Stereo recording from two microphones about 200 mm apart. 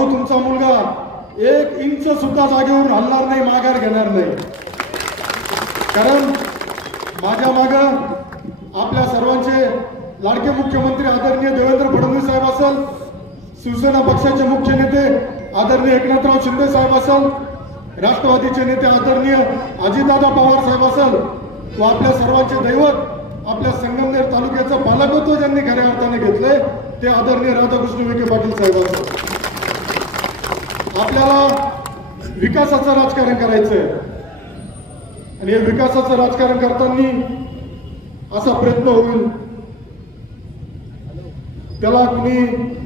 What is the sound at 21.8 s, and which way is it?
Speech, 35° right (ahead or behind).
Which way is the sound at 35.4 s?
40° right (ahead or behind).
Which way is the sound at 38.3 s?
40° right (ahead or behind).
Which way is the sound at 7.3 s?
35° right (ahead or behind).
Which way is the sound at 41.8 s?
40° right (ahead or behind).